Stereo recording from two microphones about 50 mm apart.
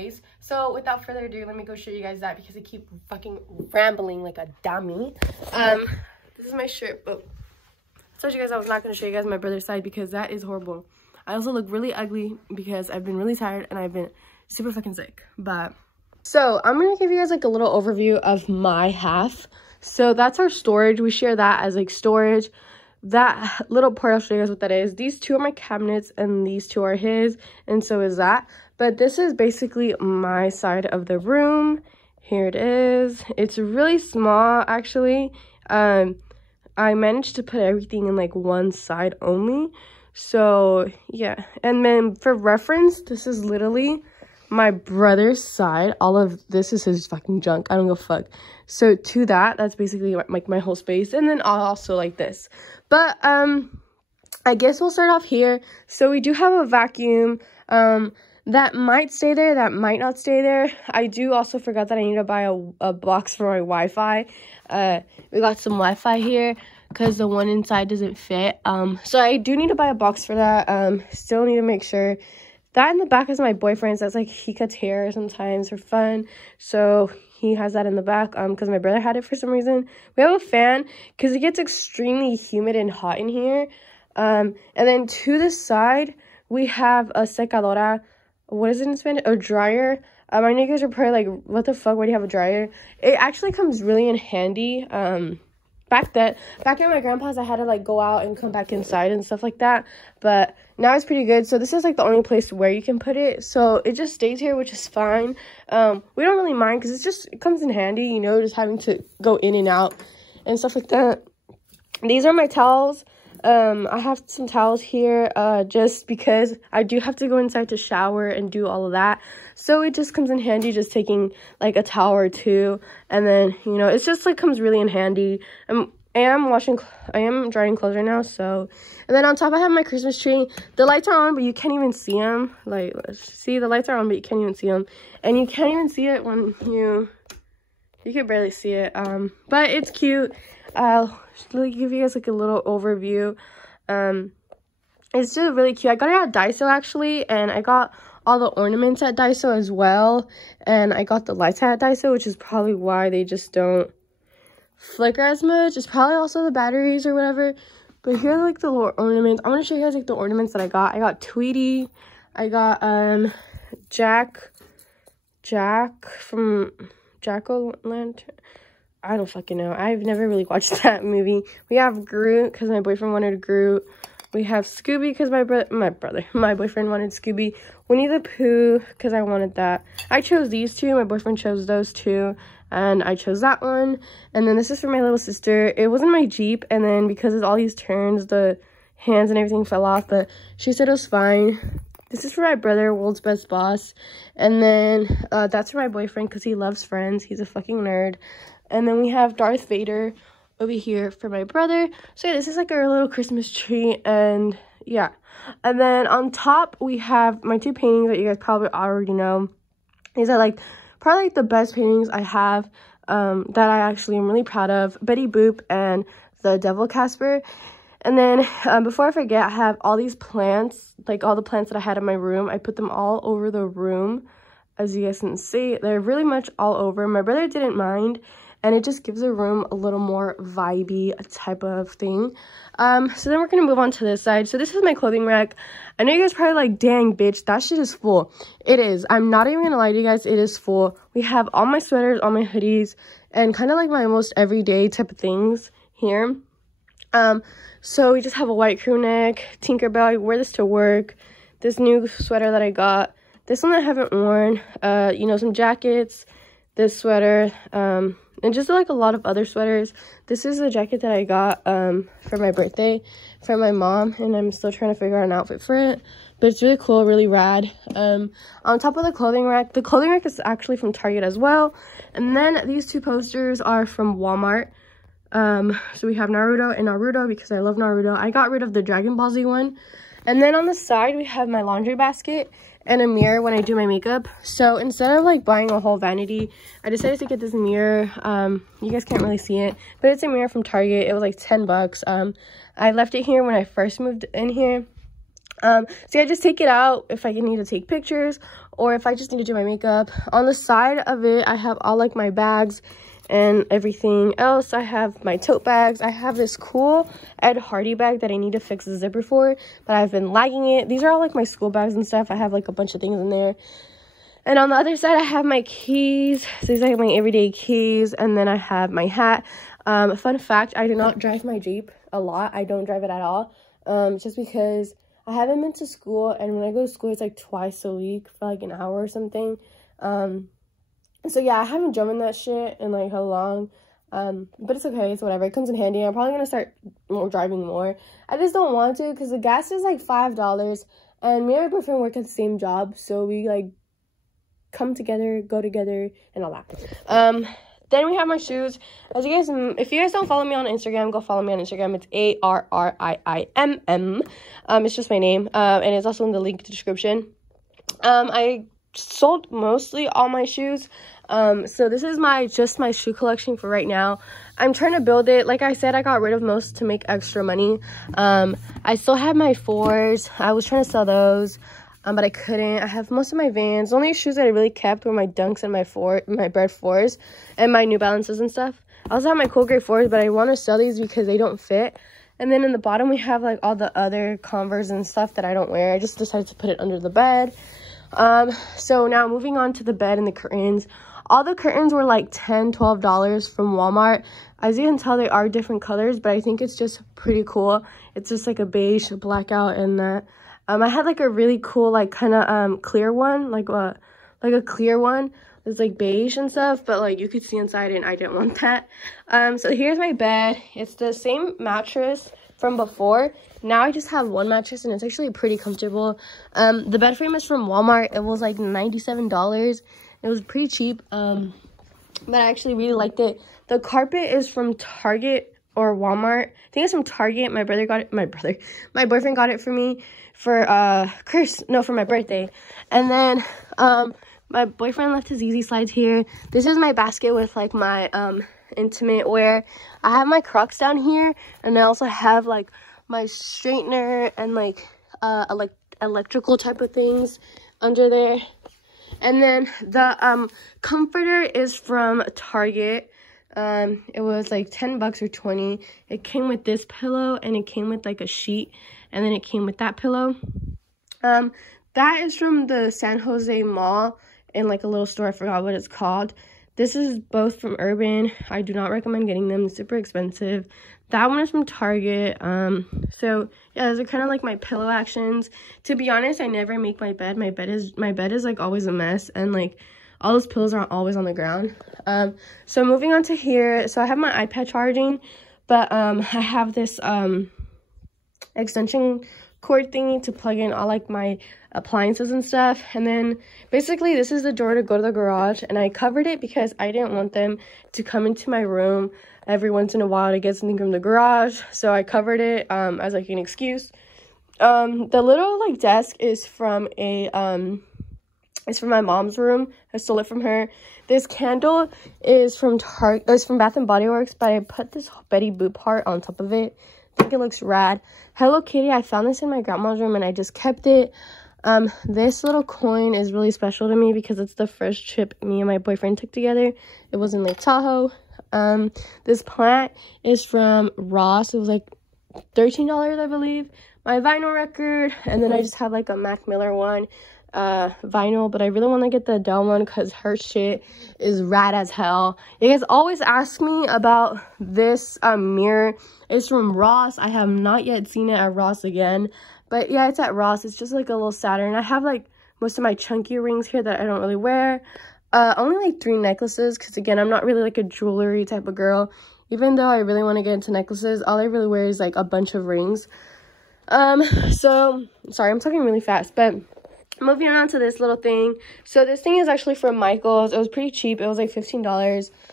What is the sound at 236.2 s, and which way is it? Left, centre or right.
A woman's voice, left.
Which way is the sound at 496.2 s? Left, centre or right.
Left.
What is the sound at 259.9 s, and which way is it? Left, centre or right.
Speech, left.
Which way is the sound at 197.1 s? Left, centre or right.
Left.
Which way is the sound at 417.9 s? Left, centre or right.
Left.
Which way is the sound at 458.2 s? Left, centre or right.
Left.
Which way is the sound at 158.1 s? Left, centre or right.
Left.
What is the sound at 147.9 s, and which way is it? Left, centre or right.
Speech, left.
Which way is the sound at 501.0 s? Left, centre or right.
Left.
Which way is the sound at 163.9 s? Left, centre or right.
Left.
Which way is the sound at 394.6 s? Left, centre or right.
Left.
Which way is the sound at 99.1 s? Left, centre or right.
Left.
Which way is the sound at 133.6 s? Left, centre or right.
Left.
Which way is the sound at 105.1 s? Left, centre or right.
Left.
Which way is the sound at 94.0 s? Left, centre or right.
Left.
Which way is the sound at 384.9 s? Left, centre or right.
Left.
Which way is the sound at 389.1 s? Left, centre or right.
Left.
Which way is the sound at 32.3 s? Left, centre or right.
Left.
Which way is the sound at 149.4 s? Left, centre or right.
Left.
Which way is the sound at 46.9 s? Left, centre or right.
Left.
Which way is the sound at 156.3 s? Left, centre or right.
Left.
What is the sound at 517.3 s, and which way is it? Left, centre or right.
Speech, left.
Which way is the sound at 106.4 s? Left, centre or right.
Left.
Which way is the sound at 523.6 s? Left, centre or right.
Left.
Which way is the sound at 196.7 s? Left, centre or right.
Left.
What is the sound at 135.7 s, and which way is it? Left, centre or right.
Speech, left.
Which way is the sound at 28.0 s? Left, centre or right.
Left.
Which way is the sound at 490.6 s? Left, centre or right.
Left.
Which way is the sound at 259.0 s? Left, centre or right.
Left.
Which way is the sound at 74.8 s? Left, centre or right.
Left.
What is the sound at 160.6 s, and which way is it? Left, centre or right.
Speech, left.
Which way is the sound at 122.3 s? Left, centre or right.
Left.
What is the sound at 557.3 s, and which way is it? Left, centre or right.
Speech, left.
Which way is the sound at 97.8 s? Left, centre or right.
Left.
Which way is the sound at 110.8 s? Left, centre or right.
Left.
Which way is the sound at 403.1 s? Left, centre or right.
Left.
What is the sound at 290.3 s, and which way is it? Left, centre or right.
Speech, left.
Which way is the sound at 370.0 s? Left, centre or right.
Left.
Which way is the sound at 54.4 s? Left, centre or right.
Left.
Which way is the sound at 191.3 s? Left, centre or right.
Left.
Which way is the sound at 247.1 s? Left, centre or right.
Left.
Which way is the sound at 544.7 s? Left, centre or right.
Left.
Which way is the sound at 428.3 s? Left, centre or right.
Left.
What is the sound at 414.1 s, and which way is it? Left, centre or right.
A woman's voice, left.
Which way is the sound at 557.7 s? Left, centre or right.
Left.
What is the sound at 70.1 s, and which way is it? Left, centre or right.
Speech, left.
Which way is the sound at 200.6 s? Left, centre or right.
Centre.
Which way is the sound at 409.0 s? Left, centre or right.
Left.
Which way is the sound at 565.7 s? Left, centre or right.
Left.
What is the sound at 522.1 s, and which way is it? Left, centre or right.
Speech, left.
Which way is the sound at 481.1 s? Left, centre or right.
Left.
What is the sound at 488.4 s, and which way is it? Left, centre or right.
Speech, left.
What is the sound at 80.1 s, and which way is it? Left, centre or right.
A woman's voice, left.